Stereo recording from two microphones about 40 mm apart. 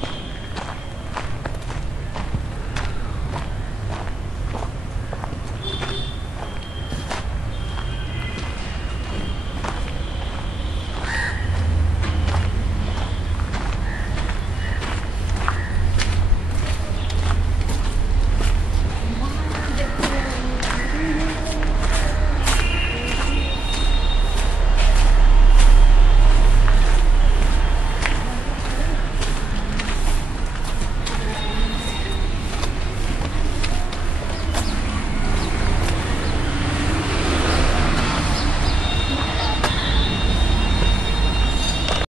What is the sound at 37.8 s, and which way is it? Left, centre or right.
Vehicle, centre.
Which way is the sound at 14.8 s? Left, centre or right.
Centre.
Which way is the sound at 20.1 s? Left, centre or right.
Right.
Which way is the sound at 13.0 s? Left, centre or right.
Centre.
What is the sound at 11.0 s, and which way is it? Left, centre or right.
Crow, centre.